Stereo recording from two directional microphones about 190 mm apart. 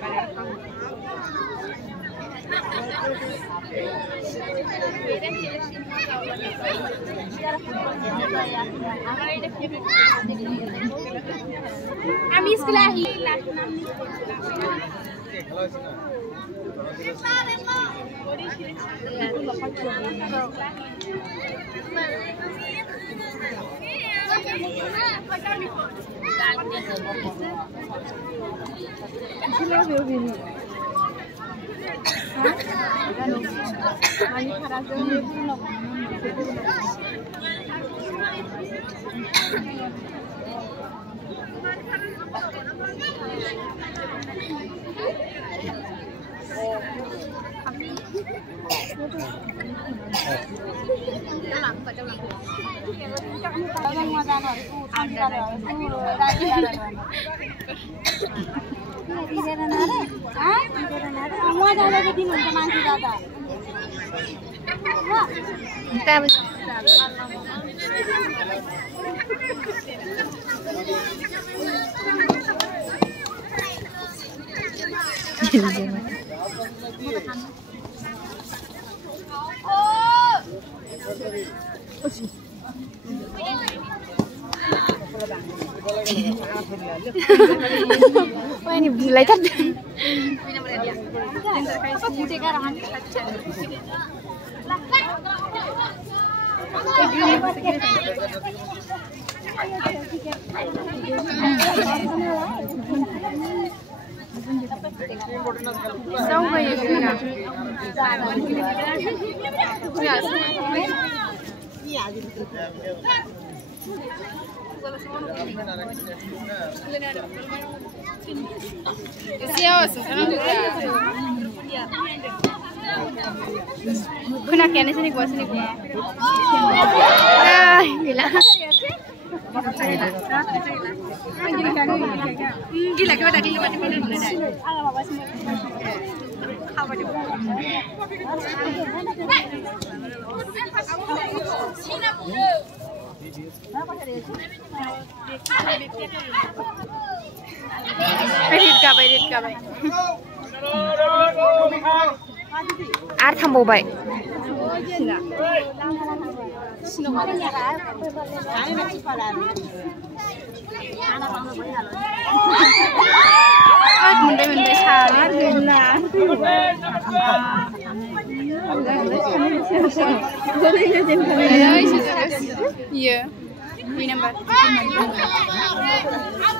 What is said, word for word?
আমি স্কুলে আহি লাস্ট নাম wah ini bulai kan Kuna kene sini gua sini gua. Ah, gila. Gila kita lagi lewat mana mana. Ala baba sini. Apa dia? Sini bro. Edit ka bhai, edit ka bhai. Ar thambobhai. Sina. Sina bhai yaha. Ani machi pala. Ana bangla bhayhalo. At munde munde chhar gilla. Iya. Ini number.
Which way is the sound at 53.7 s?
30° right (ahead or behind).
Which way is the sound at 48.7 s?
60° left (ahead or behind).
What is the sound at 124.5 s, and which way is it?
Speech, 35° left (ahead or behind).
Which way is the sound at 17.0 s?
60° left (ahead or behind).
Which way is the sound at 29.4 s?
60° left (ahead or behind).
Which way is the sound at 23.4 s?
55° left (ahead or behind).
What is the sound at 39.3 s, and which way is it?
Speech, 60° left (ahead or behind).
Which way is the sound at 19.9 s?
55° left (ahead or behind).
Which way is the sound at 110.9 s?
60° left (ahead or behind).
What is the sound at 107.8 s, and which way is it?
Speech, 15° left (ahead or behind).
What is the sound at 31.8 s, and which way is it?
Speech, 55° left (ahead or behind).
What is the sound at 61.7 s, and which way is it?
Speech, 65° left (ahead or behind).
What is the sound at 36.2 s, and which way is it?
Speech, 60° left (ahead or behind).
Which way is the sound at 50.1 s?
60° left (ahead or behind).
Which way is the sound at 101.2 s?
65° left (ahead or behind).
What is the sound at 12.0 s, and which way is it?
A child's voice, 55° left (ahead or behind).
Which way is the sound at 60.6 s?
65° left (ahead or behind).